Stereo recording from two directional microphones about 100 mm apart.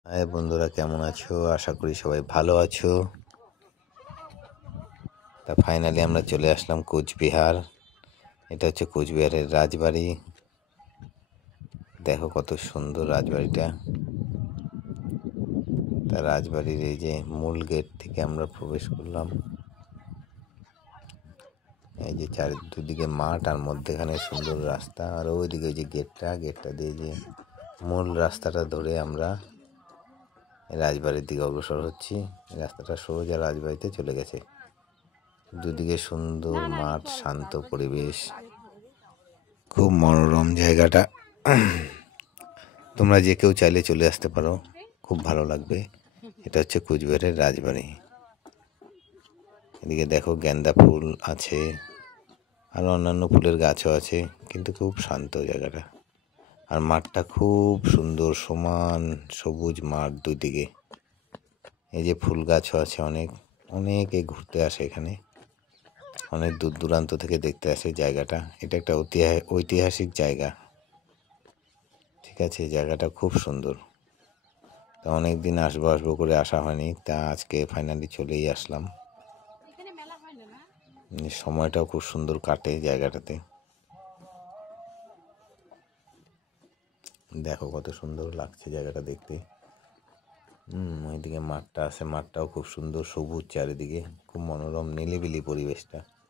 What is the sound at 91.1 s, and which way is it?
Speech, 60° left (ahead or behind).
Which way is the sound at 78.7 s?
90° left.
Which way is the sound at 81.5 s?
90° left.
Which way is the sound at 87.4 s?
60° left (ahead or behind).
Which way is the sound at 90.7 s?
40° left (ahead or behind).